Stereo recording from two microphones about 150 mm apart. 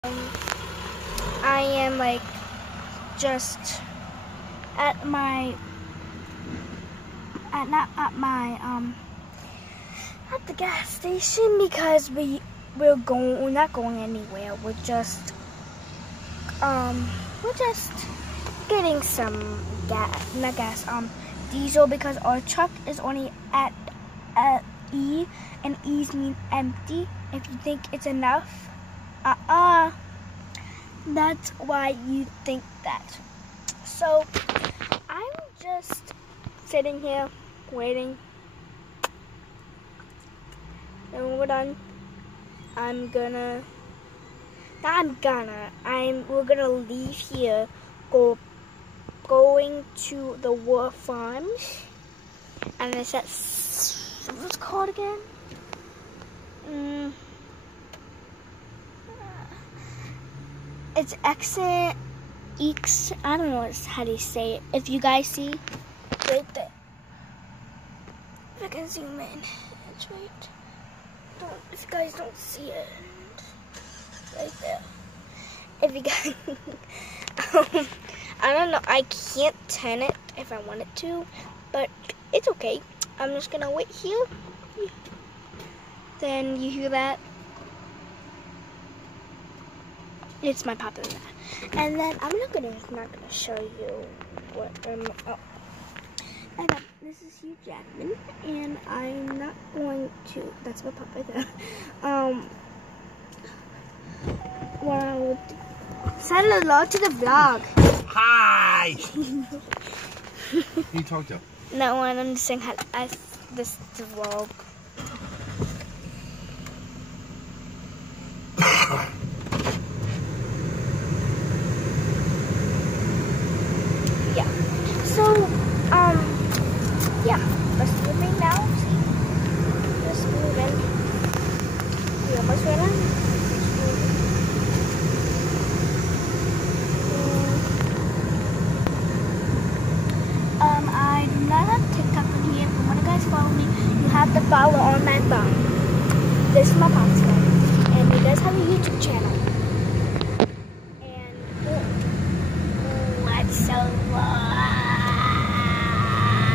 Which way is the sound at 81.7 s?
10° left (ahead or behind).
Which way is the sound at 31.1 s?
Centre (ahead or behind).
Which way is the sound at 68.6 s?
10° right (ahead or behind).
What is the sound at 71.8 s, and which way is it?
A woman's voice, 15° right (ahead or behind).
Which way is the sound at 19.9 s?
15° left (ahead or behind).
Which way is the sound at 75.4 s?
10° right (ahead or behind).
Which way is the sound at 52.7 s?
10° right (ahead or behind).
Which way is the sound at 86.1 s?
Centre (ahead or behind).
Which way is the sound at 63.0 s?
10° left (ahead or behind).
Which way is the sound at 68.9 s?
25° right (ahead or behind).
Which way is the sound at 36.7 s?
10° left (ahead or behind).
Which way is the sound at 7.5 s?
Centre (ahead or behind).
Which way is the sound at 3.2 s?
Centre (ahead or behind).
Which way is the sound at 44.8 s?
10° left (ahead or behind).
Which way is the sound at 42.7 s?
15° left (ahead or behind).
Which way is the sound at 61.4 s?
Centre (ahead or behind).